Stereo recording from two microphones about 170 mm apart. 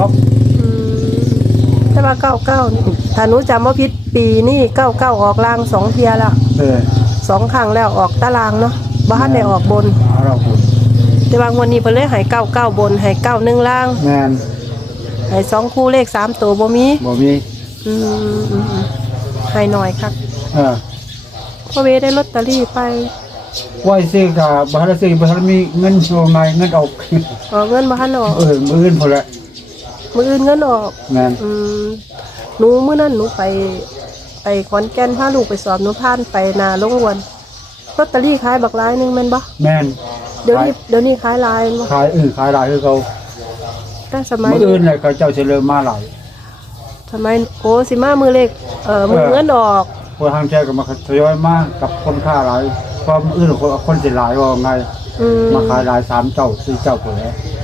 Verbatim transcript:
แต่ว่าเก้าเก้านี่ถ้าหนูจำว่าผิดปีนี่เก้าเก้าออกล่างสองเทียแล้วสองครั้งแล้วออกตารางเนาะบ้านได้ออกบนแต่บางวันนี้เพิ่นเลยให้เก้าเก้าบนให้เก้าหนึ่งล่างแม่นให้สองคู่เลขสามตัวบ่มีบ่มีอืมให้หน่อยครับเออพ่อเวได้ลอตเตอรี่ไปไว้ซื้อกับบ้านซื้อบ้านมีเงินโชว์ใหม่เงินออกอ๋อเงินบ้านออกเออมืออื่นพอละมืออื่นเงินออกแม่นอืมหนูเมื่อนั้นหนูไปไปขอนแก่นพาลูกไปสอบหนูผ่านไปนาลงวนลอตเตอรี่ขายบักลายนึงแม่นบ่แม่นเดี๋ยวนี้เดี๋ยวนี้ขายลายบ่ขายเออขายลายคือเขาแต่สมัยมืออื่นน่ะเขาเจ้าสิเริ่มมาหลายทำไมโอ้สิมามือเล็กเออมือเงินออกคนทางแท้ก็มาทยอยมากับคนค้าหลายเพราะมืออื่นคนคนสิหลายว่าไงมาขายหลายสามเจ้าสี่เจ้าพุ่นแหละ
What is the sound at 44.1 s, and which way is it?
Speech, 10° right (ahead or behind).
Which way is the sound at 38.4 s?
20° right (ahead or behind).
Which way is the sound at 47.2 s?
Centre (ahead or behind).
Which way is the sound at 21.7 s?
5° right (ahead or behind).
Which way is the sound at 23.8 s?
10° right (ahead or behind).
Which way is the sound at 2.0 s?
20° right (ahead or behind).